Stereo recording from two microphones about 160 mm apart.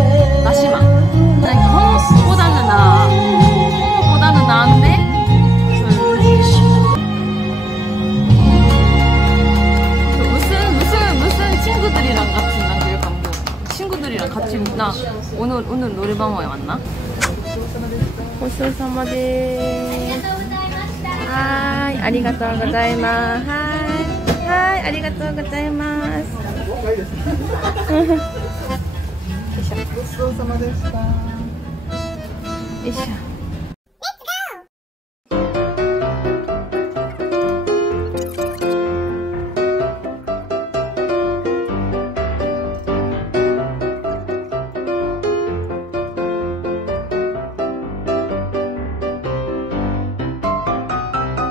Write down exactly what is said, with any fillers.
나시마. 홍보다는 나. 홍보다는 나은데. 무슨 무슨 무슨 친구들이랑 같이 난 약간 뭐 친구들이랑 같이 나 오늘 오늘 노래방에 왔나? 고생사마です. 하이, 아리가또 고자이마스. 하이, 하이, 아리가또 고자이마스. 고생사마でした. 이샤.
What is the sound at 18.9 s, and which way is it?
Music, centre (ahead or behind).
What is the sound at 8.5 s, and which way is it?
Music, 20° right (ahead or behind).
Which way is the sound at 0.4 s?
Centre (ahead or behind).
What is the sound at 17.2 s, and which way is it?
Music, centre (ahead or behind).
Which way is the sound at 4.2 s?
Centre (ahead or behind).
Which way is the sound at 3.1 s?
20° right (ahead or behind).